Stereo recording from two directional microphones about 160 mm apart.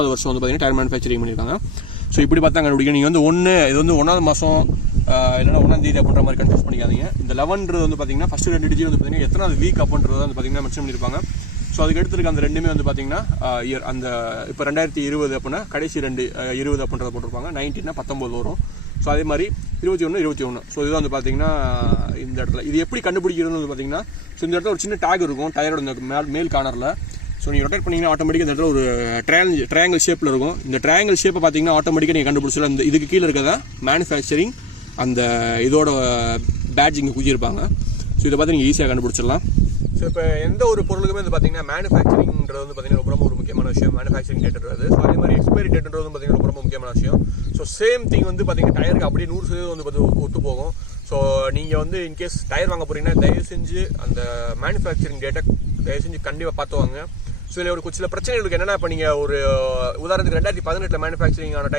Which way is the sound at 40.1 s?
5° left (ahead or behind).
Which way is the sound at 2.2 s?
45° left (ahead or behind).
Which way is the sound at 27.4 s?
45° left (ahead or behind).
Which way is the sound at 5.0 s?
50° left (ahead or behind).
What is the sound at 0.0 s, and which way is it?
Speech, 30° left (ahead or behind).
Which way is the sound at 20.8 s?
20° left (ahead or behind).